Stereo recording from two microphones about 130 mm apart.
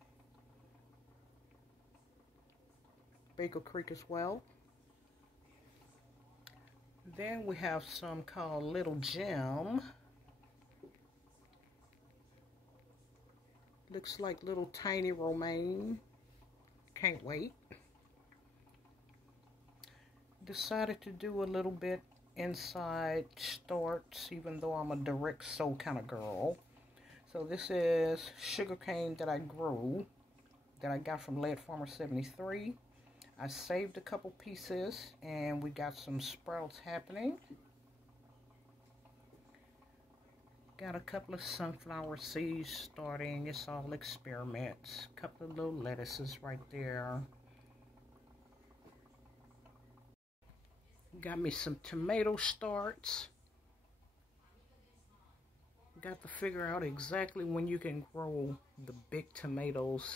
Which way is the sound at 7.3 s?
5° right (ahead or behind).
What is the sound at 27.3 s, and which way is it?
Speech, 5° right (ahead or behind).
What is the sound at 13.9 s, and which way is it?
Speech, 30° left (ahead or behind).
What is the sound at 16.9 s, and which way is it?
Speech, 25° left (ahead or behind).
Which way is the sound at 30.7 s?
Centre (ahead or behind).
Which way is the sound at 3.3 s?
30° left (ahead or behind).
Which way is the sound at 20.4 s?
Centre (ahead or behind).